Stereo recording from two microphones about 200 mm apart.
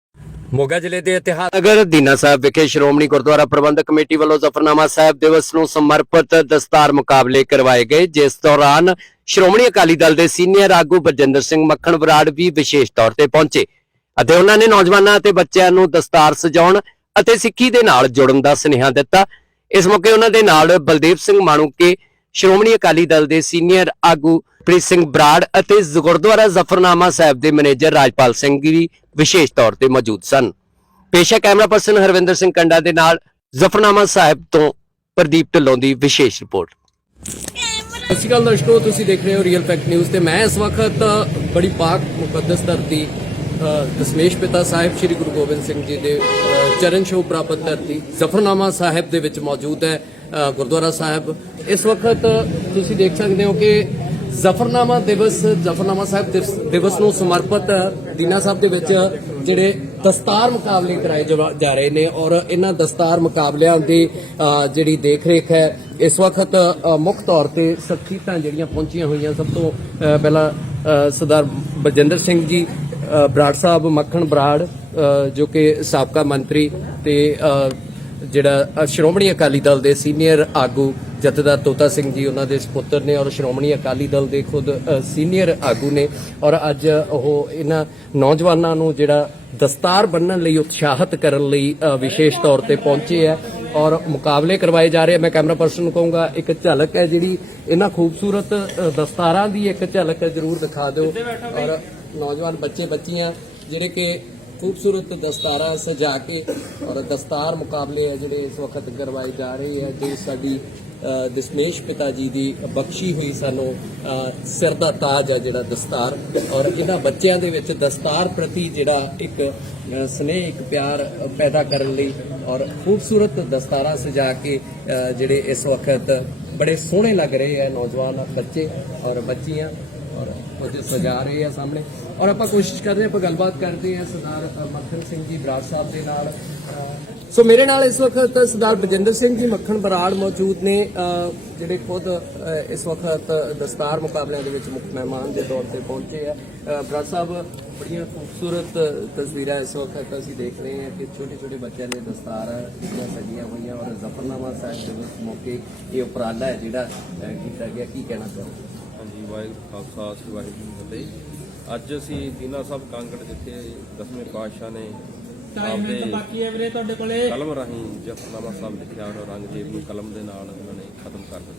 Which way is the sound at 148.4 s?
10° right (ahead or behind).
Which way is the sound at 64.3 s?
20° right (ahead or behind).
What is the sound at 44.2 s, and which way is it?
A man's voice, centre (ahead or behind).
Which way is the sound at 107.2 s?
25° left (ahead or behind).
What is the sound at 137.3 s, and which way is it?
A man's voice, 15° right (ahead or behind).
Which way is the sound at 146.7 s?
5° right (ahead or behind).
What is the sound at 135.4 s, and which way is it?
A man's voice, 50° left (ahead or behind).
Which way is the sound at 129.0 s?
50° left (ahead or behind).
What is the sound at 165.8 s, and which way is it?
A man's voice, 55° right (ahead or behind).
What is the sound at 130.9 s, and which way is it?
A man's voice, 55° left (ahead or behind).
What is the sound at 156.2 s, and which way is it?
A man's voice, 10° right (ahead or behind).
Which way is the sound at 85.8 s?
Centre (ahead or behind).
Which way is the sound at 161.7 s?
Centre (ahead or behind).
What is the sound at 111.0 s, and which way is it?
Speech, 25° left (ahead or behind).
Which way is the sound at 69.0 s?
Centre (ahead or behind).